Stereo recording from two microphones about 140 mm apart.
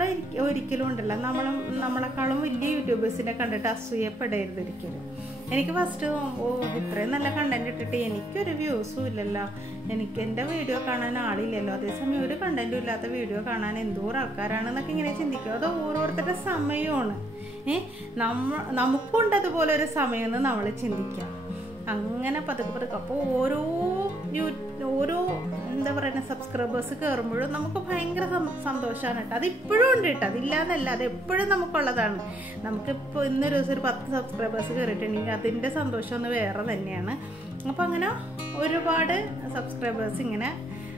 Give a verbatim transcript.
ഒരിക്കലും ഉണ്ടല്ലോ നമ്മൾ നമ്മളെക്കാളും വലിയ യൂട്യൂബേഴ്സിനെ കണ്ടിട്ട് അസൂയപ്പെടരുത് ഒരിക്കലും. എനിക്ക് ഫസ്റ്റ് ഓ ഇത്രയും നല്ല കണ്ടന്റ് ഇട്ടിട്ട് എനിക്കൊരു വ്യൂസും ഇല്ലല്ലോ, എനിക്ക് എൻ്റെ വീഡിയോ കാണാൻ ആളില്ലല്ലോ, അതേസമയം ഒരു കണ്ടന്റും ഇല്ലാത്ത വീഡിയോ കാണാൻ എന്തോരം ആൾക്കാരാണെന്നൊക്കെ ഇങ്ങനെ ചിന്തിക്കും. അത് ഓരോരുത്തരുടെ സമയമാണ്. ഏഹ് നമ്മ നമുക്കുണ്ട് അതുപോലെ ഒരു സമയമെന്ന് നമ്മൾ ചിന്തിക്കാം. അങ്ങനെ പതുക്കെ പതുക്കെ അപ്പോൾ ഓരോ യൂ ഓരോ എന്താ പറയുക സബ്സ്ക്രൈബേഴ്സ് കയറുമ്പോഴും നമുക്ക് ഭയങ്കര സന്തോഷമാണ് കേട്ടോ. അതിപ്പോഴും ഉണ്ട് കേട്ടോ, അതില്ലാന്നല്ല, അത് എപ്പോഴും നമുക്കുള്ളതാണ്. നമുക്കിപ്പോൾ ഇന്നൊരു ദിവസം ഒരു പത്ത് സബ്സ്ക്രൈബേഴ്സ് കയറിയിട്ടുണ്ടെങ്കിൽ അതിൻ്റെ സന്തോഷം ഒന്ന് വേറെ തന്നെയാണ്. അപ്പോൾ അങ്ങനെ ഒരുപാട് സബ്സ്ക്രൈബേഴ്സ് ഇങ്ങനെ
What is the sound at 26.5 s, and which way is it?
A woman's voice, 15° right (ahead or behind).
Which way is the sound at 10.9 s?
15° right (ahead or behind).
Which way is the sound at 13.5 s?
15° right (ahead or behind).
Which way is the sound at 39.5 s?
10° right (ahead or behind).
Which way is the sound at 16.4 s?
15° right (ahead or behind).